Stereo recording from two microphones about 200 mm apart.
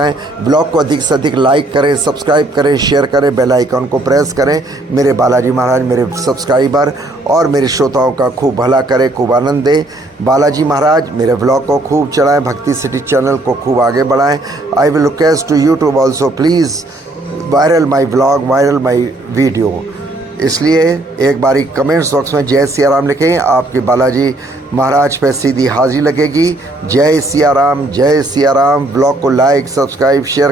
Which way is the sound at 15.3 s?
15° right (ahead or behind).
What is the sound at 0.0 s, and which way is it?
A man's voice, 20° right (ahead or behind).